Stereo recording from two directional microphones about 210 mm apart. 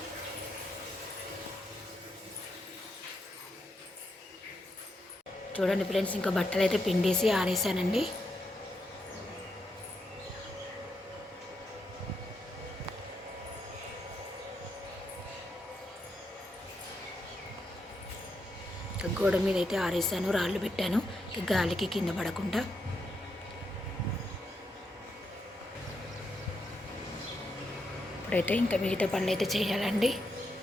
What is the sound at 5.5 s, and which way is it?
Speech, centre (ahead or behind).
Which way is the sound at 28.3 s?
10° left (ahead or behind).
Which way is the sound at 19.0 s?
5° right (ahead or behind).